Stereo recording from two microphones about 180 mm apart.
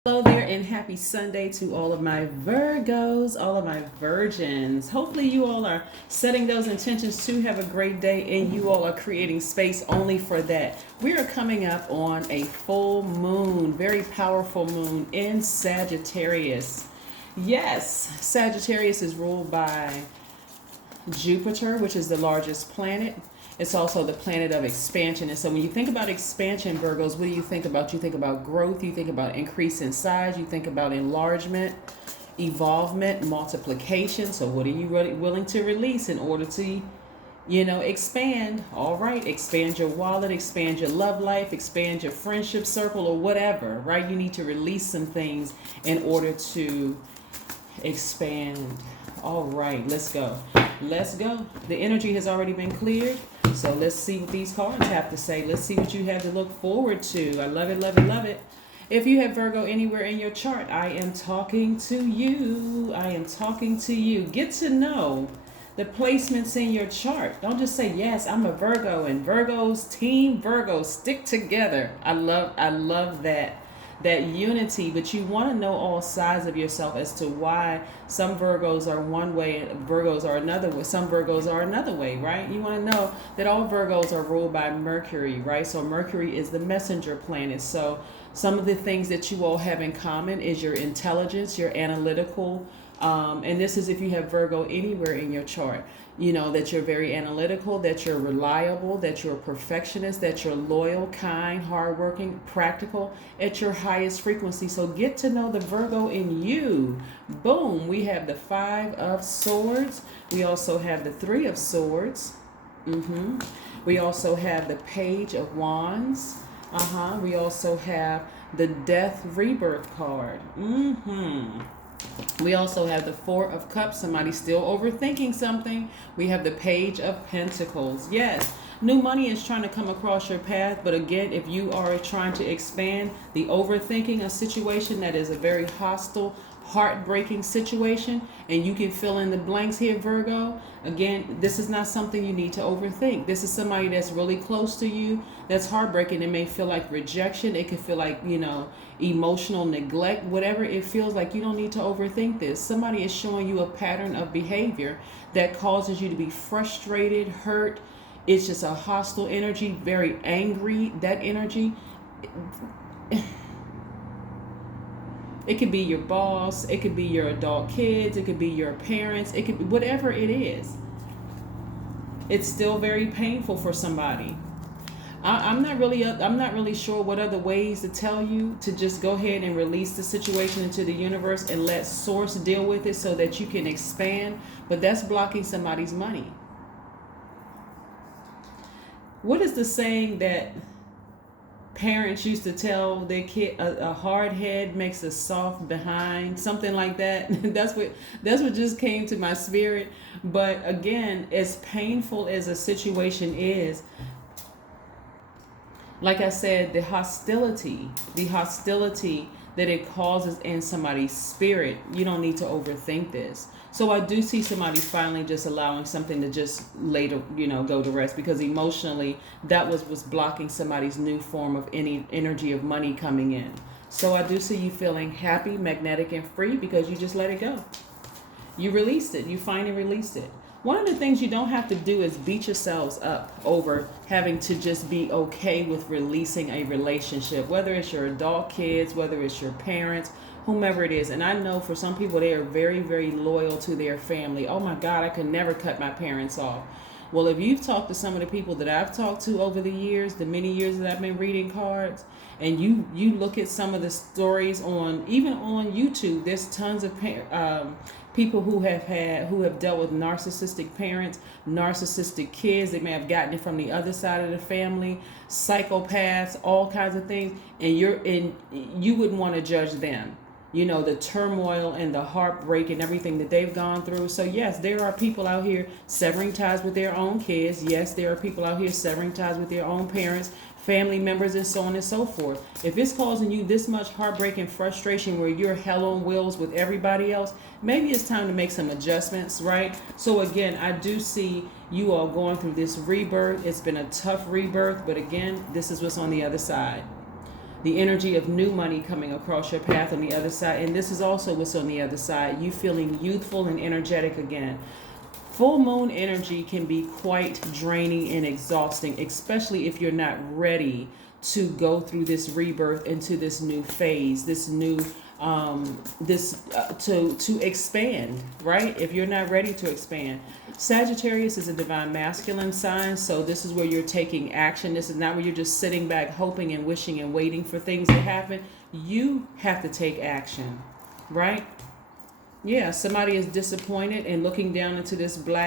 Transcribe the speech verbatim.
Hello there and happy Sunday to all of my Virgos, all of my virgins. Hopefully you all are setting those intentions to have a great day and you all are creating space only for that. We are coming up on a full moon, very powerful moon in Sagittarius. Yes, Sagittarius is ruled by Jupiter, which is the largest planet. It's also the planet of expansion. And so when you think about expansion, Virgos, what do you think about? You think about growth, you think about increase in size, you think about enlargement, evolvement, multiplication. So what are you really willing to release in order to, you know, expand? All right, expand your wallet, expand your love life, expand your friendship circle or whatever, right? You need to release some things in order to expand. All right, let's go. Let's go. The energy has already been cleared. So let's see what these cards have to say. Let's see what you have to look forward to. I love it, love it, love it. If you have Virgo anywhere in your chart, I am talking to you. I am talking to you. Get to know the placements in your chart. Don't just say, yes, I'm a Virgo and Virgos, team Virgos, stick together. I love, I love that. that unity, but you want to know all sides of yourself as to why some Virgos are one way and Virgos are another way. Some Virgos are another way, right? You want to know that all Virgos are ruled by Mercury, right? So Mercury is the messenger planet. So some of the things that you all have in common is your intelligence, your analytical, um, and this is if you have Virgo anywhere in your chart. You know, that you're very analytical, that you're reliable, that you're a perfectionist, that you're loyal, kind, hardworking, practical at your highest frequency. So get to know the Virgo in you. Boom. We have the Five of Swords. We also have the Three of Swords. Mm-hmm. We also have the Page of Wands. Uh-huh. We also have the Death Rebirth card. Mm-hmm. We also have the Four of Cups. Somebody's still overthinking something. We have the Page of Pentacles. Yes, new money is trying to come across your path. But again, if you are trying to expand the overthinking a situation that is a very hostile, heartbreaking situation, and you can fill in the blanks here, Virgo. Again, this is not something you need to overthink. This is somebody that's really close to you, that's heartbreaking. It may feel like rejection. It could feel like, you know, emotional neglect, whatever it feels like. You don't need to overthink this. Somebody is showing you a pattern of behavior that causes you to be frustrated, hurt. It's just a hostile energy, very angry, that energy. It could be your boss, it could be your adult kids, it could be your parents, it could be whatever it is. It's still very painful for somebody. I, I'm not really, I'm not really sure what other ways to tell you to just go ahead and release the situation into the universe and let Source deal with it so that you can expand. But that's blocking somebody's money. What is the saying that parents used to tell their kid? A, a hard head makes a soft behind, something like that. That's what that's what just came to my spirit. But again, as painful as a situation is, like I said, the hostility, the hostility that it causes in somebody's spirit, you don't need to overthink this. So I do see somebody finally just allowing something to just later, you know, go to rest, because emotionally that was was blocking somebody's new form of any energy of money coming in. So I do see you feeling happy, magnetic, and free because you just let it go. You released it. You finally released it. One of the things you don't have to do is beat yourselves up over having to just be okay with releasing a relationship, whether it's your adult kids, whether it's your parents, whomever it is. And I know for some people, they are very, very loyal to their family. Oh my God, I could never cut my parents off. Well, if you've talked to some of the people that I've talked to over the years, the many years that I've been reading cards, and you you look at some of the stories on, even on YouTube, there's tons of um, people who have had, who have dealt with narcissistic parents, narcissistic kids. They may have gotten it from the other side of the family, psychopaths, all kinds of things. And you're in, you wouldn't want to judge them. You know, the turmoil and the heartbreak and everything that they've gone through. So yes, there are people out here severing ties with their own kids. Yes, there are people out here severing ties with their own parents, family members, and so on and so forth. If it's causing you this much heartbreak and frustration where you're hell on wheels with everybody else, maybe it's time to make some adjustments, right? So again, I do see you all going through this rebirth. It's been a tough rebirth, but again, this is what's on the other side. The energy of new money coming across your path on the other side. And this is also what's on the other side. You feeling youthful and energetic again. Full moon energy can be quite draining and exhausting, especially if you're not ready to go through this rebirth into this new phase, this new, um, this uh, to, to expand, right? If you're not ready to expand. Sagittarius is a divine masculine sign, so this is where you're taking action. This is not where you're just sitting back hoping and wishing and waiting for things to happen. You have to take action, right? Yeah, somebody is disappointed and looking down into this black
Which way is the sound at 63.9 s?
45° right (ahead or behind).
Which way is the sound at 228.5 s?
40° right (ahead or behind).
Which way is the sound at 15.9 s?
40° right (ahead or behind).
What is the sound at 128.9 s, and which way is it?
A woman's voice, 40° right (ahead or behind).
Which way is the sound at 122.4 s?
45° right (ahead or behind).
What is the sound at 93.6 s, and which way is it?
Speech, 40° right (ahead or behind).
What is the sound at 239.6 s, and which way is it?
Speech, 45° right (ahead or behind).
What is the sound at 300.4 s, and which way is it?
Speech, 45° right (ahead or behind).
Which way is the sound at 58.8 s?
50° right (ahead or behind).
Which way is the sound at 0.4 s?
50° right (ahead or behind).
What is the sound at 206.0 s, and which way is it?
A woman's voice, 40° right (ahead or behind).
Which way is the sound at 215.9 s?
45° right (ahead or behind).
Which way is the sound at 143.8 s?
40° right (ahead or behind).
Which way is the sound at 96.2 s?
45° right (ahead or behind).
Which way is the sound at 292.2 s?
45° right (ahead or behind).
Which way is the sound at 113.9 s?
45° right (ahead or behind).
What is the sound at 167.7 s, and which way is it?
Speech, 40° right (ahead or behind).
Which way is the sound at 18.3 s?
45° right (ahead or behind).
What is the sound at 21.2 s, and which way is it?
Speech, 35° right (ahead or behind).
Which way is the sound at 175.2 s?
40° right (ahead or behind).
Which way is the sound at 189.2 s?
40° right (ahead or behind).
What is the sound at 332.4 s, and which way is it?
Speech, 45° right (ahead or behind).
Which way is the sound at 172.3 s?
40° right (ahead or behind).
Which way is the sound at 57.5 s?
45° right (ahead or behind).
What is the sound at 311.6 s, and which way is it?
Speech, 40° right (ahead or behind).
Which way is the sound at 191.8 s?
40° right (ahead or behind).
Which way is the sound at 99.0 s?
45° right (ahead or behind).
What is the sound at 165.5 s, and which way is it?
Speech, 40° right (ahead or behind).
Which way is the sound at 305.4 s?
40° right (ahead or behind).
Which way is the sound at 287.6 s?
45° right (ahead or behind).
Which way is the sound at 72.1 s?
45° right (ahead or behind).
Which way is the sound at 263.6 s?
45° right (ahead or behind).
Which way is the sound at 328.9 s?
40° right (ahead or behind).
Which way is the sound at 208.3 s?
40° right (ahead or behind).